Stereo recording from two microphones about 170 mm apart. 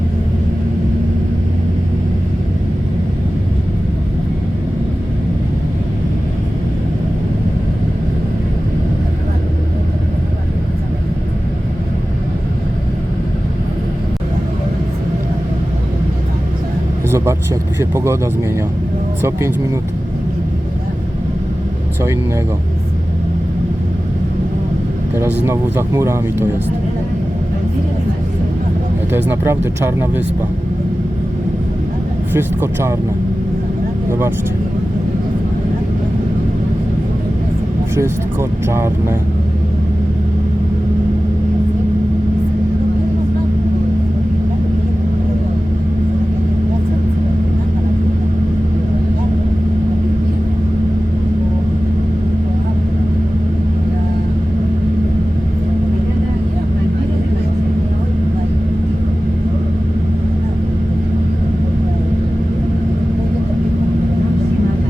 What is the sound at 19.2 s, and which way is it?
Speech, 15° right (ahead or behind).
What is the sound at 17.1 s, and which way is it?
Vehicle, 15° right (ahead or behind).